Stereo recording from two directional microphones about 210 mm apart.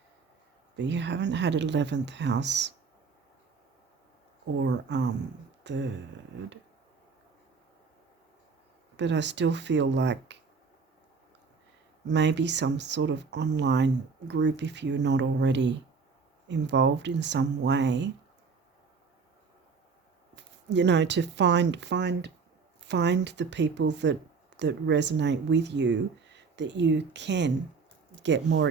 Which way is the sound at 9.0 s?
55° right (ahead or behind).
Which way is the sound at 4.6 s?
55° right (ahead or behind).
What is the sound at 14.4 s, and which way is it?
Speech, 55° right (ahead or behind).